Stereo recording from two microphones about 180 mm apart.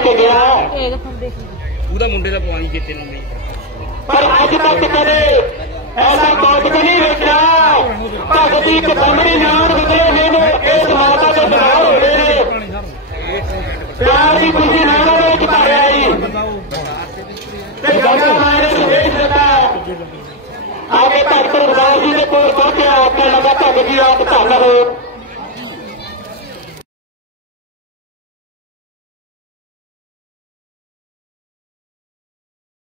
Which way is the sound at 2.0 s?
70° left (ahead or behind).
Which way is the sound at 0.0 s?
40° left (ahead or behind).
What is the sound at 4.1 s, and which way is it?
Speech, 40° left (ahead or behind).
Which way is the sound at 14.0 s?
40° left (ahead or behind).